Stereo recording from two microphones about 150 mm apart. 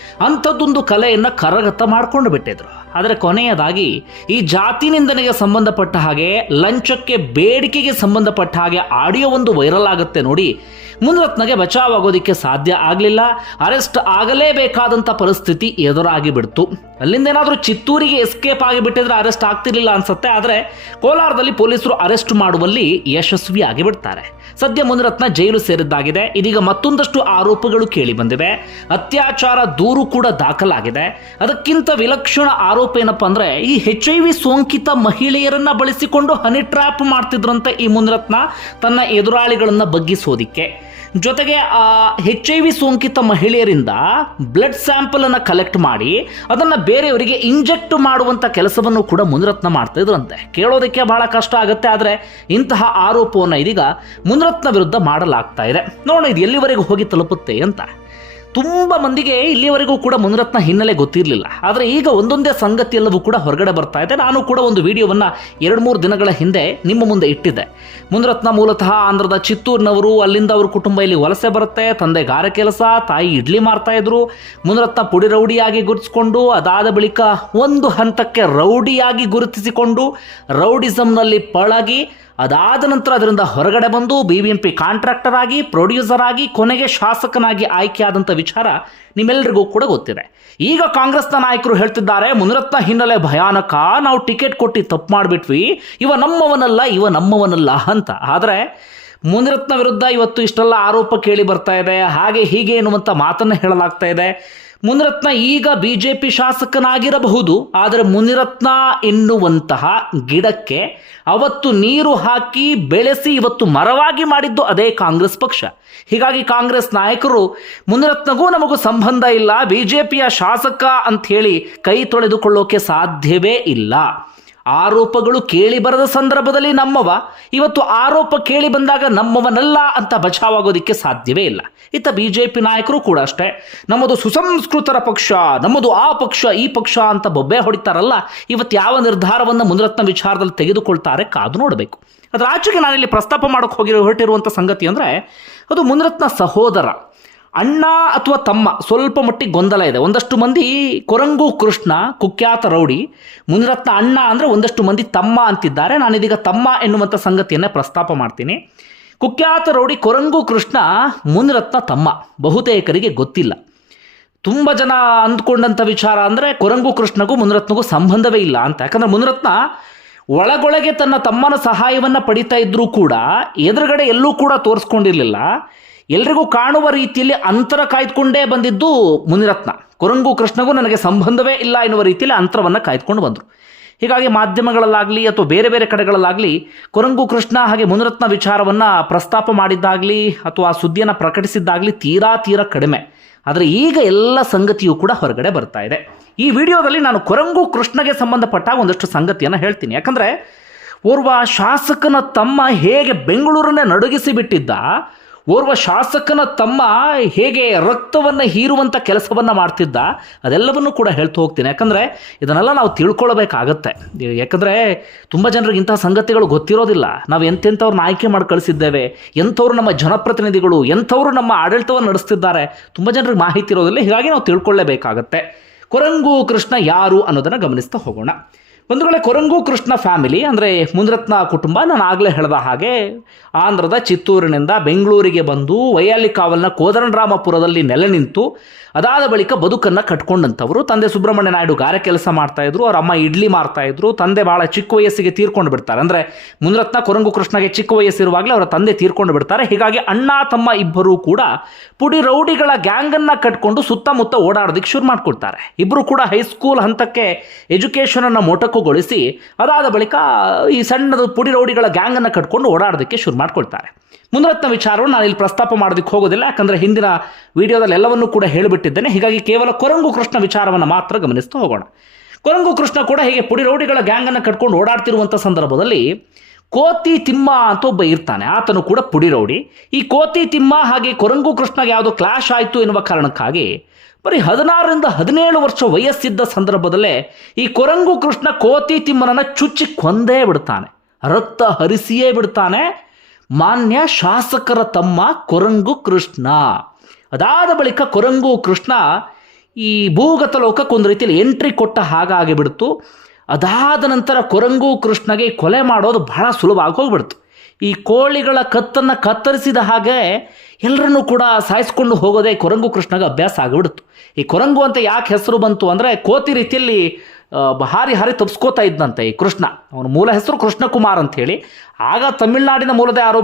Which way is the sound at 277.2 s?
25° left (ahead or behind).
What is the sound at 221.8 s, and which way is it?
A man's voice, 30° left (ahead or behind).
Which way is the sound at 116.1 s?
20° left (ahead or behind).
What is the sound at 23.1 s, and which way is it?
Speech, 35° left (ahead or behind).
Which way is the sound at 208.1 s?
25° left (ahead or behind).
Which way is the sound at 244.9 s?
35° left (ahead or behind).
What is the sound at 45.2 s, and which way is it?
A man's voice, 25° left (ahead or behind).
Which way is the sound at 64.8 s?
40° left (ahead or behind).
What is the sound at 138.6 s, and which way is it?
A man's voice, 25° left (ahead or behind).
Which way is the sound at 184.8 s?
15° left (ahead or behind).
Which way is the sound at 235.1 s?
35° left (ahead or behind).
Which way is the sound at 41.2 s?
35° left (ahead or behind).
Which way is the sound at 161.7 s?
30° left (ahead or behind).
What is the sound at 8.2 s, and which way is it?
Speech, 30° left (ahead or behind).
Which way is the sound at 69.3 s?
30° left (ahead or behind).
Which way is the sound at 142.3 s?
25° left (ahead or behind).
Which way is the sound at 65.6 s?
25° left (ahead or behind).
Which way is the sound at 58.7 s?
20° left (ahead or behind).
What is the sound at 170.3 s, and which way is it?
A man's voice, 40° left (ahead or behind).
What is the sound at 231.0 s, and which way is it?
A man's voice, 25° left (ahead or behind).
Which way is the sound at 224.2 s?
40° left (ahead or behind).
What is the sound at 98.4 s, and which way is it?
Speech, 20° left (ahead or behind).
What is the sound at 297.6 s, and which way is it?
Speech, 25° left (ahead or behind).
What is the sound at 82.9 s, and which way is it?
A man's voice, 25° left (ahead or behind).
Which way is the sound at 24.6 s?
30° left (ahead or behind).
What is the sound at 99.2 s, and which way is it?
A man's voice, 35° left (ahead or behind).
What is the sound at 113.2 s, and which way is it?
Speech, 15° left (ahead or behind).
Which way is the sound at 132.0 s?
20° left (ahead or behind).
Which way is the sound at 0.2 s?
35° left (ahead or behind).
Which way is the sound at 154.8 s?
25° left (ahead or behind).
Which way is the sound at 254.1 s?
20° left (ahead or behind).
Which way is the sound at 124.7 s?
30° left (ahead or behind).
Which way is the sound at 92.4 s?
20° left (ahead or behind).